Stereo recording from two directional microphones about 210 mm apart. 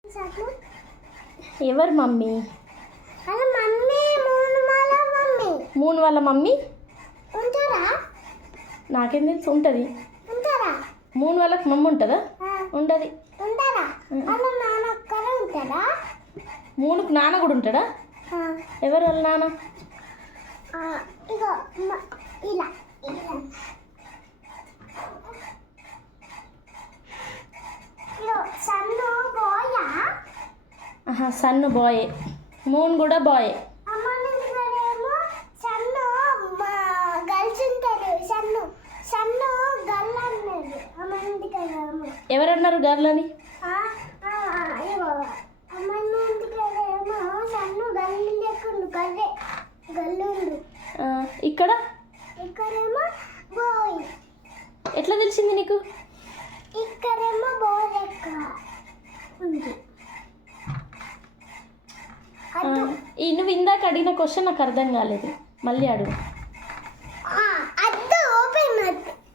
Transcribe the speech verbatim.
ఎవరు mummy? Moon వాళ్ళ mummy నాకేం తెలుసు. ఉంటుంది. మూన్ వాళ్ళకి మమ్మీ ఉంటుందా? ఉండదు. మూనుకు నాన్న కూడా ఉంటాడా? ఎవరు వాళ్ళ నాన్న? సన్ను బాయ్, మూన్ కూడా బాయ్. ఎవరన్నారు గర్ల్ అని? ఇక్కడ ఎట్లా తెలిసింది నీకు? ఇక్కడేమో బాయ్ ఉంది. నువ్వు ఇందాక అడిగిన క్వశ్చన్ నాకు అర్థం కాలేదు, మళ్ళీ అడుగు.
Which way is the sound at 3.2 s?
10° left (ahead or behind).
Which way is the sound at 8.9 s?
35° left (ahead or behind).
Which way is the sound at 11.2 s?
35° left (ahead or behind).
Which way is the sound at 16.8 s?
35° left (ahead or behind).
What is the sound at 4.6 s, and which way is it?
Cat, 10° left (ahead or behind).